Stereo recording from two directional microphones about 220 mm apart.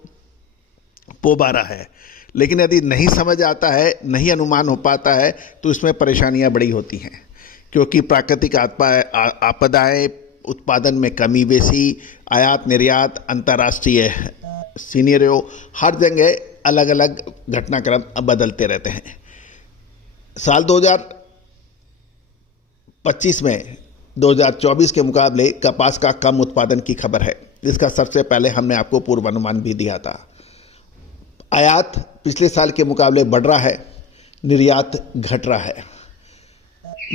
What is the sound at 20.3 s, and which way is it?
A man's voice, 35° left (ahead or behind).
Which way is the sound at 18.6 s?
35° left (ahead or behind).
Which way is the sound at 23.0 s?
35° left (ahead or behind).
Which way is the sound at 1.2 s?
40° left (ahead or behind).